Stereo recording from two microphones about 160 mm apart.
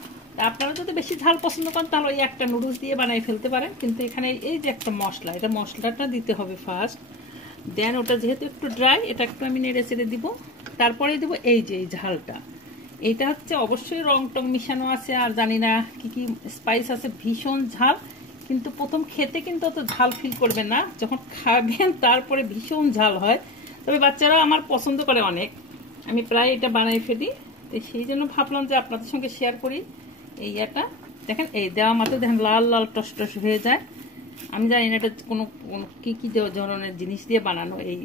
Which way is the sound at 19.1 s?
55° left (ahead or behind).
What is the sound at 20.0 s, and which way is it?
Speech, 55° left (ahead or behind).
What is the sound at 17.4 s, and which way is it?
Speech, 55° left (ahead or behind).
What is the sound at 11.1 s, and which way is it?
Speech, 60° left (ahead or behind).